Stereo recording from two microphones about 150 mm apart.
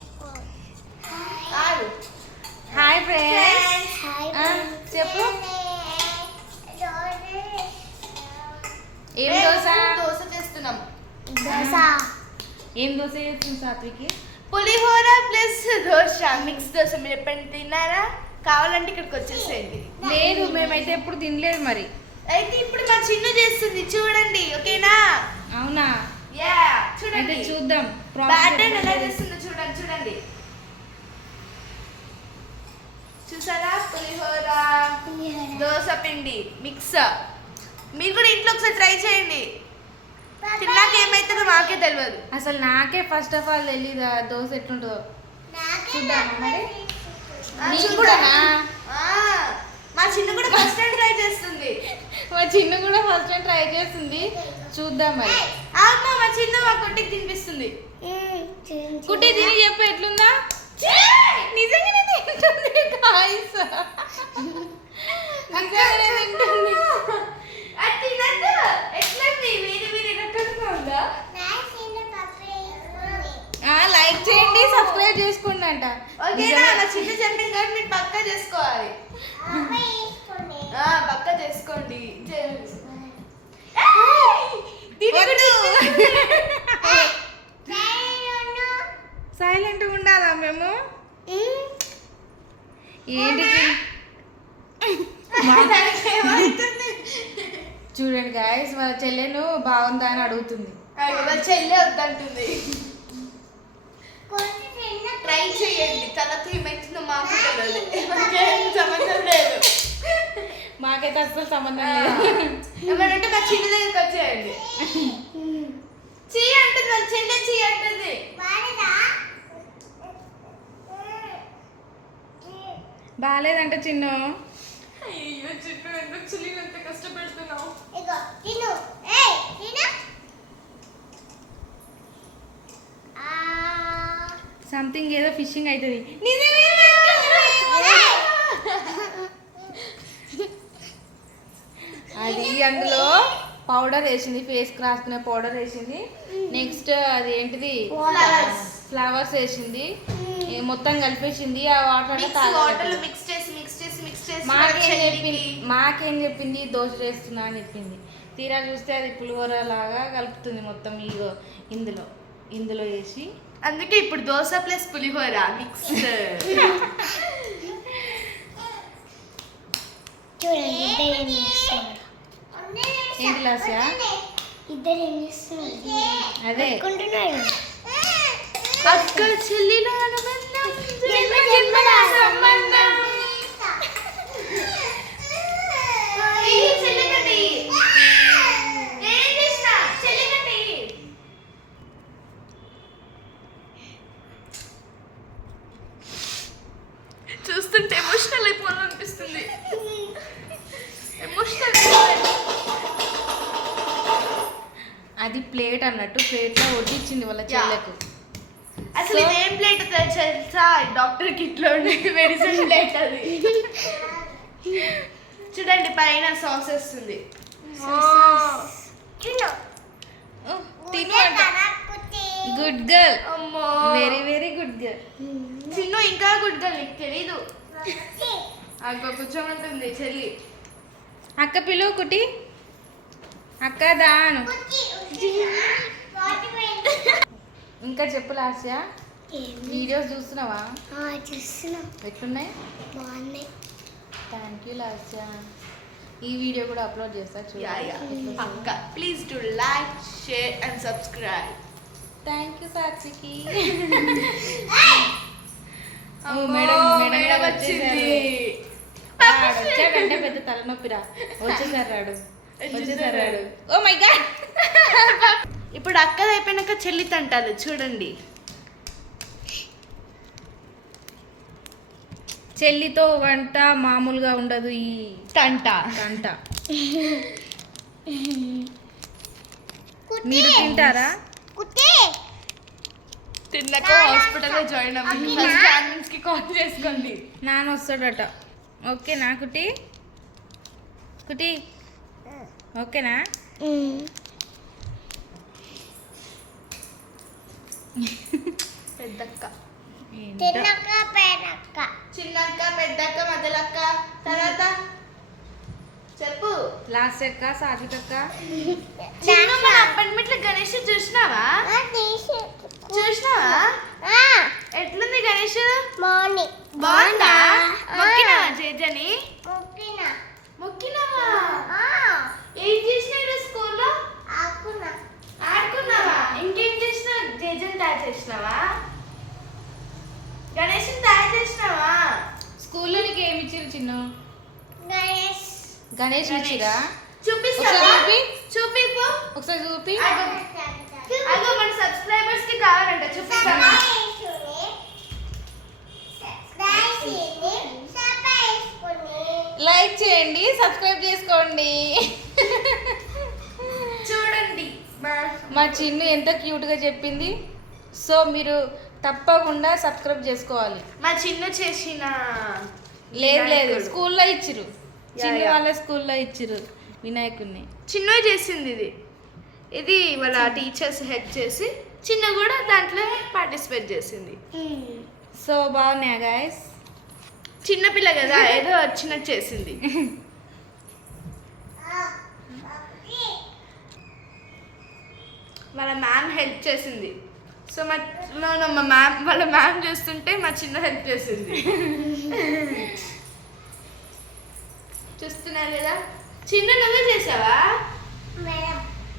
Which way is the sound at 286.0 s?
35° left (ahead or behind).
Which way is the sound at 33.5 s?
5° right (ahead or behind).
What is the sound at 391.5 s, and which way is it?
A woman's voice, 55° right (ahead or behind).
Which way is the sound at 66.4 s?
35° right (ahead or behind).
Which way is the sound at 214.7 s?
50° right (ahead or behind).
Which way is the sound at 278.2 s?
5° right (ahead or behind).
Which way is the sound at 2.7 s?
15° right (ahead or behind).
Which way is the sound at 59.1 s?
40° right (ahead or behind).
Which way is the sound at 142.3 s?
20° right (ahead or behind).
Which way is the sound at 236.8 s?
25° left (ahead or behind).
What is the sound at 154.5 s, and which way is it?
A woman's voice, 30° right (ahead or behind).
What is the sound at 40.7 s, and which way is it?
A woman's voice, 15° left (ahead or behind).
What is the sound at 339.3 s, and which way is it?
Speech, 25° right (ahead or behind).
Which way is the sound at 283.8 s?
20° left (ahead or behind).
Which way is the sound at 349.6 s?
30° right (ahead or behind).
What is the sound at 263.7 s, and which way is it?
A woman's voice, 35° right (ahead or behind).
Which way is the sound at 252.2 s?
40° right (ahead or behind).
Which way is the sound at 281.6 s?
50° left (ahead or behind).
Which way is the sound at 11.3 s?
15° right (ahead or behind).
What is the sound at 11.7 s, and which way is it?
A woman's voice, 15° right (ahead or behind).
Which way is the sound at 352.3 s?
30° right (ahead or behind).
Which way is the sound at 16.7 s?
5° left (ahead or behind).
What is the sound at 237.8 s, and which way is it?
A woman's voice, 20° right (ahead or behind).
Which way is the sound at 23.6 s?
Centre (ahead or behind).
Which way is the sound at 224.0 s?
50° right (ahead or behind).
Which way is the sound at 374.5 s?
20° left (ahead or behind).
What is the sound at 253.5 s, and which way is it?
Speech, 40° right (ahead or behind).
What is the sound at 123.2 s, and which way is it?
A woman's voice, 55° right (ahead or behind).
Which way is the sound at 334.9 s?
90° left.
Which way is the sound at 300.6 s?
80° left.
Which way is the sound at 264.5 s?
30° left (ahead or behind).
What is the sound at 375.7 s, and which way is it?
A woman's voice, 45° right (ahead or behind).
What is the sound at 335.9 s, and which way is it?
Speech, 25° right (ahead or behind).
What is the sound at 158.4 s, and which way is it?
A woman's voice, 45° right (ahead or behind).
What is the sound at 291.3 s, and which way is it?
A woman's voice, 55° right (ahead or behind).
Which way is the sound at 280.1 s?
90° left.